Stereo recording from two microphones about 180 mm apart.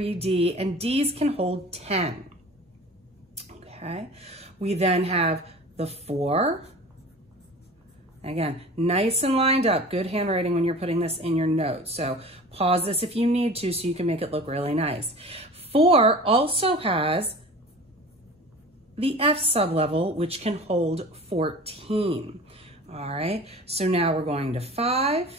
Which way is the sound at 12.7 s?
35° right (ahead or behind).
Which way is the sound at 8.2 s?
35° right (ahead or behind).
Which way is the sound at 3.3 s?
35° right (ahead or behind).